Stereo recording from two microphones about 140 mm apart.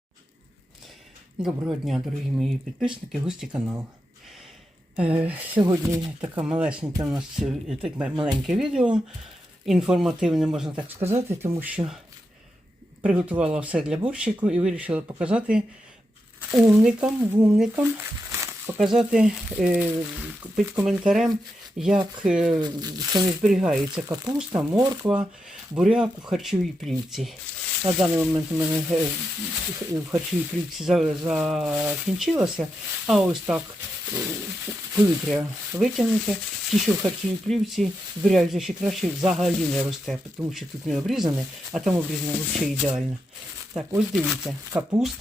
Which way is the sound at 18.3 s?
15° right (ahead or behind).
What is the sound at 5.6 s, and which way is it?
Speech, 25° right (ahead or behind).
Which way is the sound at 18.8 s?
Centre (ahead or behind).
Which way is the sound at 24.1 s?
25° right (ahead or behind).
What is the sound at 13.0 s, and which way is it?
Speech, 10° right (ahead or behind).